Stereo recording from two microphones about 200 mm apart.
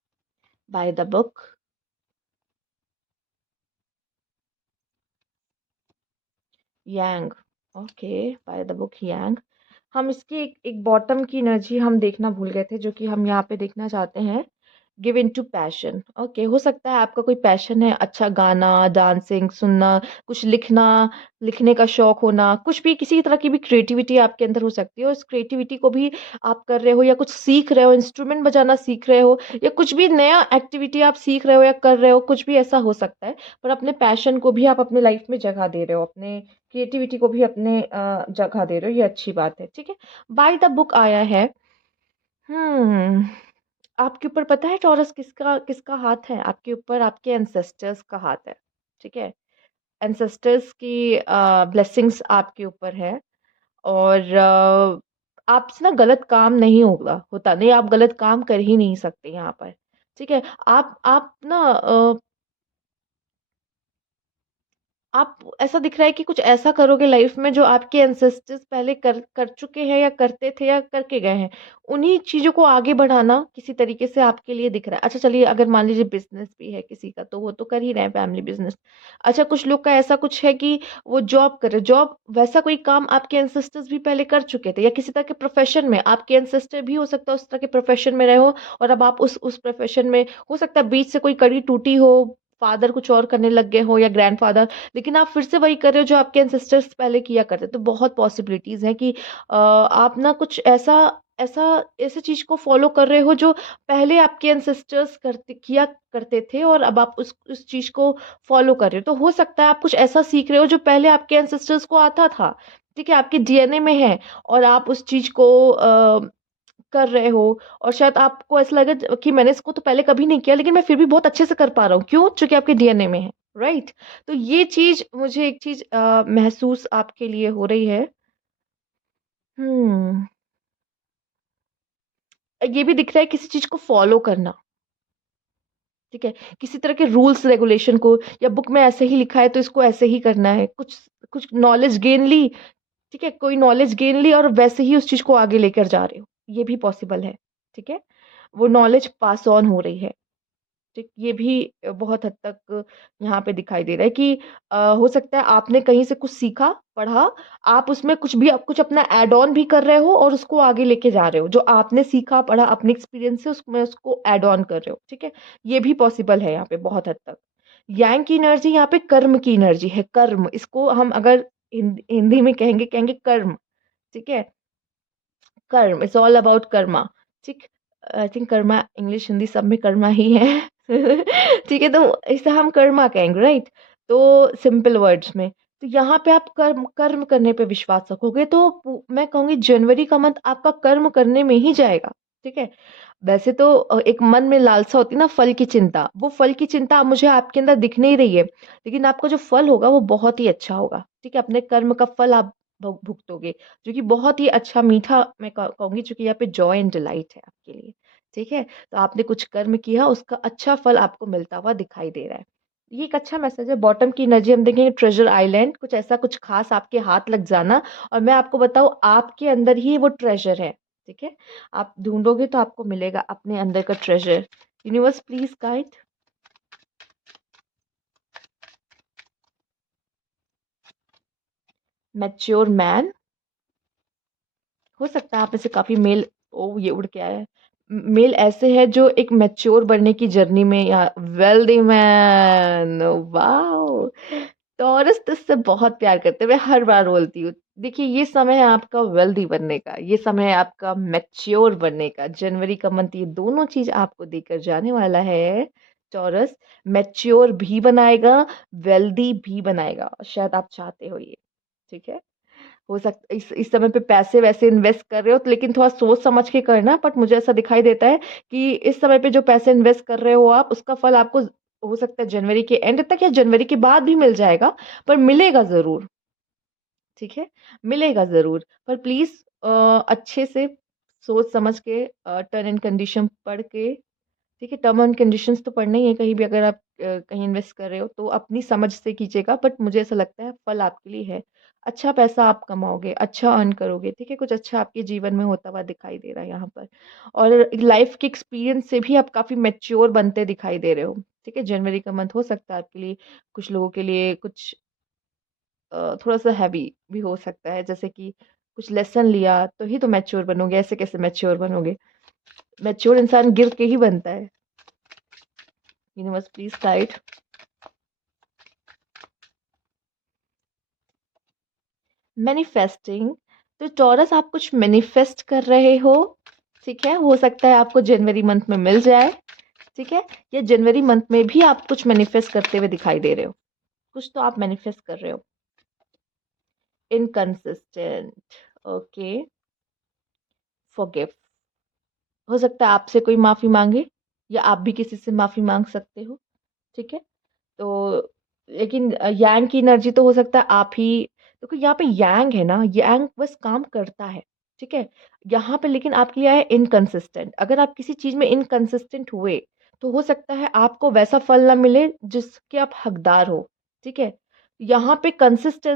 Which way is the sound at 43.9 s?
40° right (ahead or behind).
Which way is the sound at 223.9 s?
35° right (ahead or behind).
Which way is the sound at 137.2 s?
45° right (ahead or behind).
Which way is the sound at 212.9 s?
15° right (ahead or behind).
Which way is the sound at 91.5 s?
40° right (ahead or behind).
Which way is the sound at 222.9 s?
5° right (ahead or behind).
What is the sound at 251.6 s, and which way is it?
A woman's voice, 30° right (ahead or behind).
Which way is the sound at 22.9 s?
35° right (ahead or behind).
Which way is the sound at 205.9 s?
40° right (ahead or behind).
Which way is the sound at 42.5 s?
50° right (ahead or behind).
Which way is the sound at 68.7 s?
35° right (ahead or behind).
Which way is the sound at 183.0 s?
40° right (ahead or behind).